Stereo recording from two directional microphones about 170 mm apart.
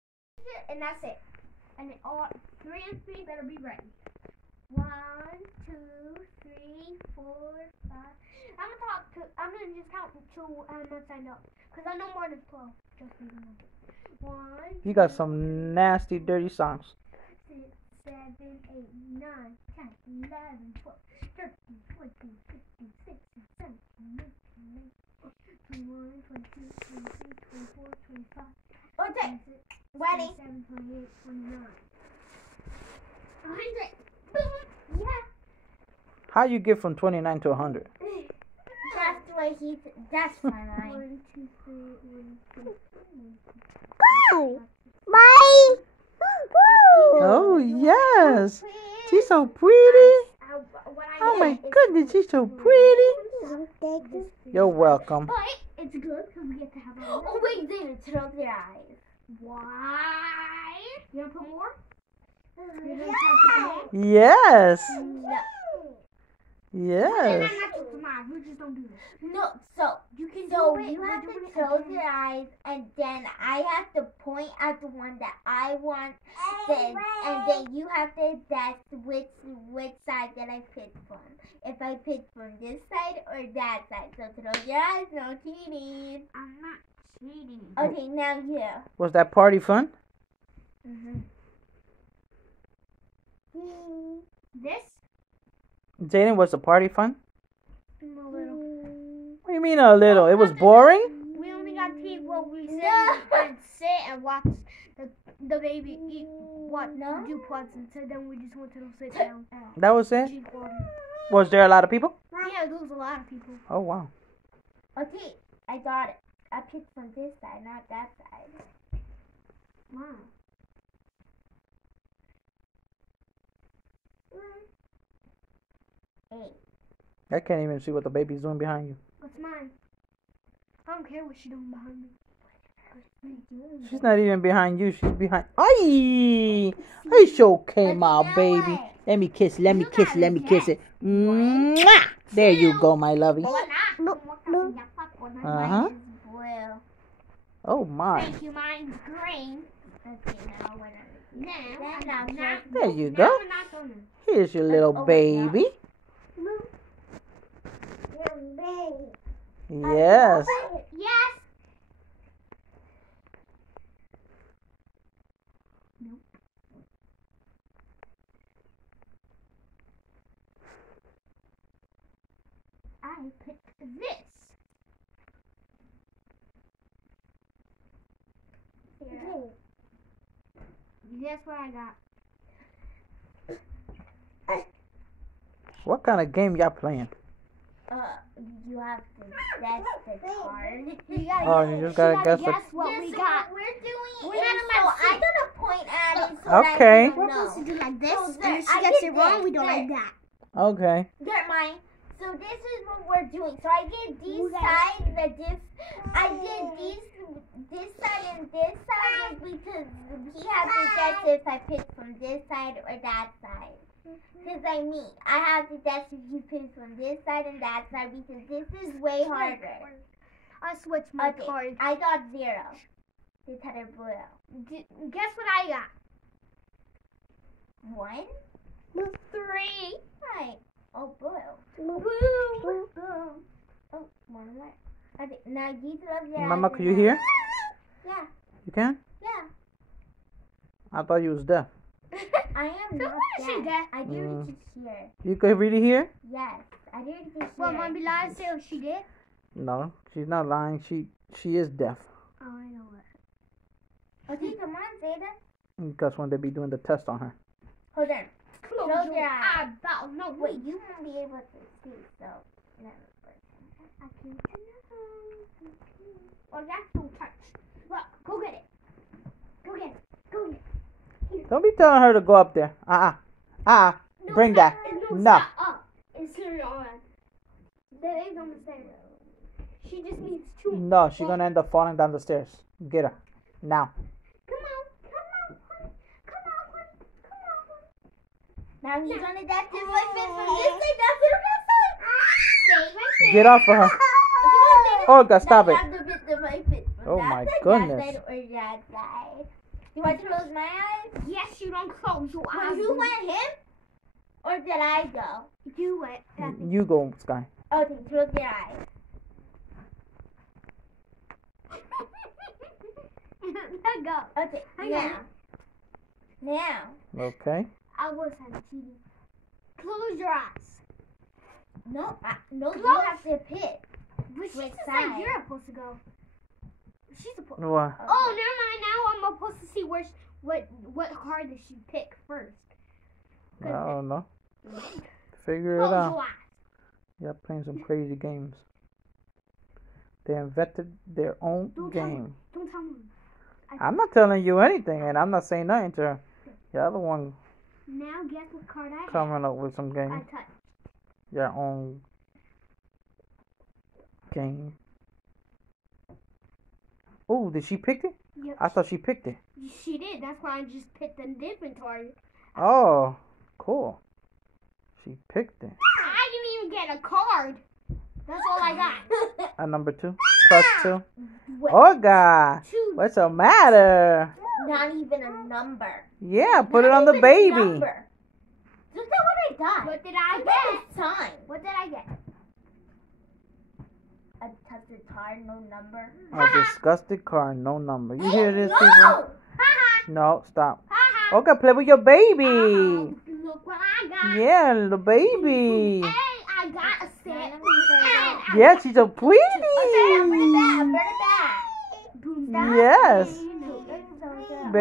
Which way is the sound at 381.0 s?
30° left (ahead or behind).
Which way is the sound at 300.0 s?
30° left (ahead or behind).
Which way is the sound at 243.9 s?
30° left (ahead or behind).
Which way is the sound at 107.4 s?
Centre (ahead or behind).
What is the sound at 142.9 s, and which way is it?
Speech, 30° left (ahead or behind).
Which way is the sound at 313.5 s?
10° left (ahead or behind).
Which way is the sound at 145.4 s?
25° left (ahead or behind).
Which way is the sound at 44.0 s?
30° left (ahead or behind).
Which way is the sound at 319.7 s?
10° left (ahead or behind).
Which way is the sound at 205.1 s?
30° left (ahead or behind).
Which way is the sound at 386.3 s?
15° left (ahead or behind).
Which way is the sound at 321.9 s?
30° left (ahead or behind).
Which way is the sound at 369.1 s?
20° left (ahead or behind).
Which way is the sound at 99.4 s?
10° left (ahead or behind).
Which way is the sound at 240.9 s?
15° left (ahead or behind).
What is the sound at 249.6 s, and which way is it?
Speech, 15° left (ahead or behind).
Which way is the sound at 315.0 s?
30° left (ahead or behind).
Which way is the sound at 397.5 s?
20° left (ahead or behind).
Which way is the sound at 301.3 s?
10° left (ahead or behind).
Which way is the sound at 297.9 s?
30° left (ahead or behind).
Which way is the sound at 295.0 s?
10° left (ahead or behind).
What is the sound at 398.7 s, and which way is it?
A child's voice, 15° left (ahead or behind).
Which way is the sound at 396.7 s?
10° left (ahead or behind).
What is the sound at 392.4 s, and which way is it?
Speech, 15° right (ahead or behind).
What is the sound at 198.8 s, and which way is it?
A child's voice, 70° left (ahead or behind).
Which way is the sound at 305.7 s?
10° left (ahead or behind).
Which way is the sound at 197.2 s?
70° left (ahead or behind).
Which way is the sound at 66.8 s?
10° left (ahead or behind).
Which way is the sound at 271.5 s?
15° left (ahead or behind).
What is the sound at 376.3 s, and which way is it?
Speech, 15° left (ahead or behind).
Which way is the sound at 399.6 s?
15° left (ahead or behind).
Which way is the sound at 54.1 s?
10° left (ahead or behind).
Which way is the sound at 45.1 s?
25° left (ahead or behind).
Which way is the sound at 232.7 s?
10° left (ahead or behind).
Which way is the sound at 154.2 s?
15° left (ahead or behind).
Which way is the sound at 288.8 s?
30° left (ahead or behind).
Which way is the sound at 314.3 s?
30° left (ahead or behind).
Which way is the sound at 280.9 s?
15° left (ahead or behind).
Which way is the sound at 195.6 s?
30° left (ahead or behind).